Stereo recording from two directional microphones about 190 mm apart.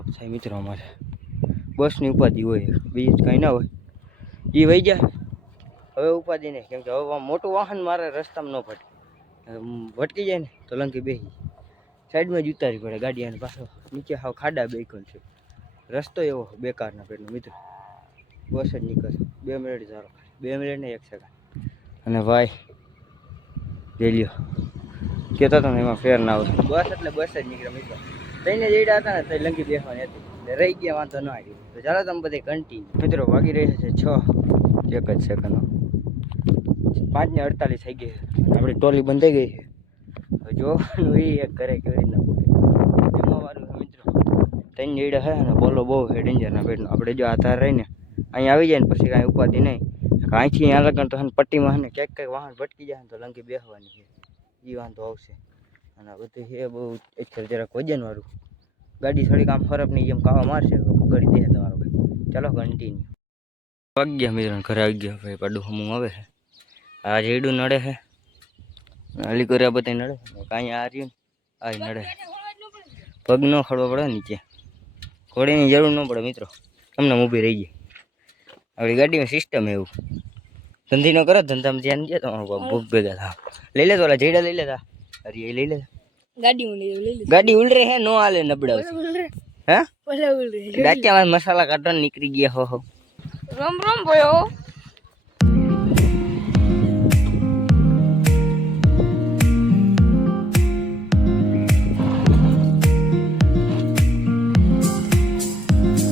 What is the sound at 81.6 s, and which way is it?
Speech, 20° right (ahead or behind).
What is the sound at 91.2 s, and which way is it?
Speech, 25° right (ahead or behind).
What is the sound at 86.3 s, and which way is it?
Speech, 40° right (ahead or behind).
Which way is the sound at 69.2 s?
10° right (ahead or behind).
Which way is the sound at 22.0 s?
15° left (ahead or behind).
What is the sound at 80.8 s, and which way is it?
Speech, 45° right (ahead or behind).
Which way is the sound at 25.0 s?
15° left (ahead or behind).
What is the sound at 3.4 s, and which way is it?
Speech, 10° right (ahead or behind).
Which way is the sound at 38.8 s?
30° left (ahead or behind).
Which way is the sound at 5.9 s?
5° right (ahead or behind).